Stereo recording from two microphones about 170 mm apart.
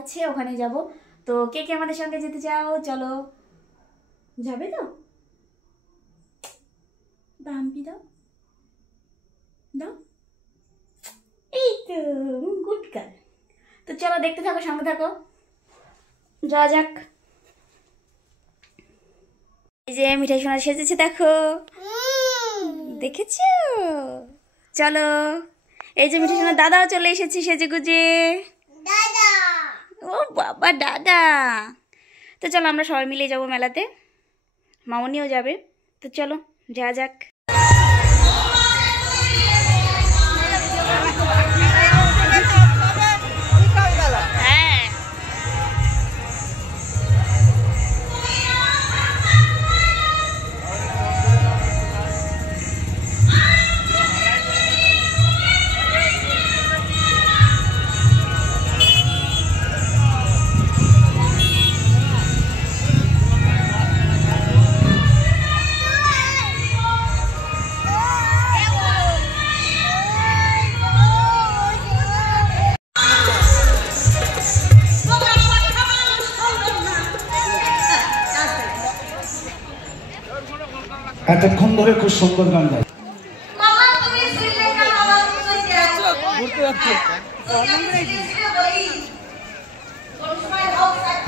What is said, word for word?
আছে ওখানে যাব। তো কে কে আমাদের সঙ্গে যেতে চাও চলো, যাবে তো? বাম্পি দাও দাও, এই তো গুড গার্ল। তো চলো দেখতে থাকো, সঙ্গে থাকো, যাওয়া যাক। এই যে মিঠাই সোনা সেজেছে দেখো, দেখেছো? চলো, এই যে মিঠাই সোনা দাদাও চলে এসেছে সেজে গুজে। দাদা, ও বাবা দাদা। তো চলো আমরা সবাই মিলে যাবো মেলাতে, মামনিও যাবে। তো চলো যাওয়া যাক। এতক্ষণ ধরে খুব সুন্দর গান গায়।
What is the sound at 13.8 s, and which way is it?
Speech, 5° left (ahead or behind).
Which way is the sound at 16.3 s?
25° right (ahead or behind).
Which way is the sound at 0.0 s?
Centre (ahead or behind).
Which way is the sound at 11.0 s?
Centre (ahead or behind).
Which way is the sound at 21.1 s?
10° left (ahead or behind).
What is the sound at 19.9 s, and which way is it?
A woman's voice, 10° right (ahead or behind).